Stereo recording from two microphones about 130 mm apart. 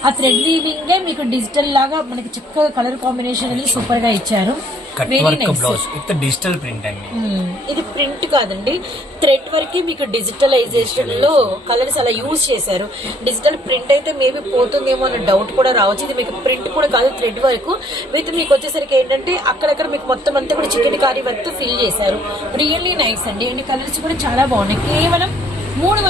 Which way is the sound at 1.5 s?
30° right (ahead or behind).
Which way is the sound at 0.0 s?
35° right (ahead or behind).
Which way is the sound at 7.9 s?
40° right (ahead or behind).